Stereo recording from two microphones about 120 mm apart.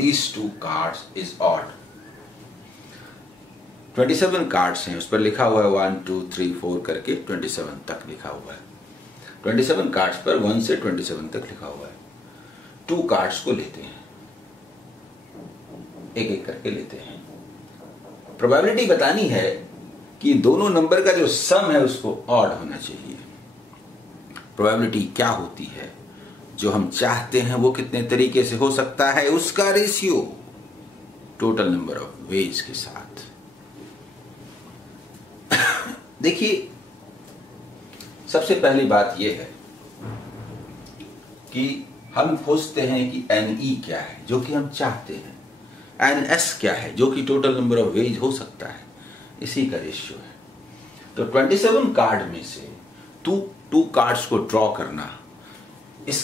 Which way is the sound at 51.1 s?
10° left (ahead or behind).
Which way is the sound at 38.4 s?
15° left (ahead or behind).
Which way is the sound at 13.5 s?
20° left (ahead or behind).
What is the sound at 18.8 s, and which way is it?
Speech, 15° left (ahead or behind).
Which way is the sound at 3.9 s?
5° left (ahead or behind).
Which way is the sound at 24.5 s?
20° left (ahead or behind).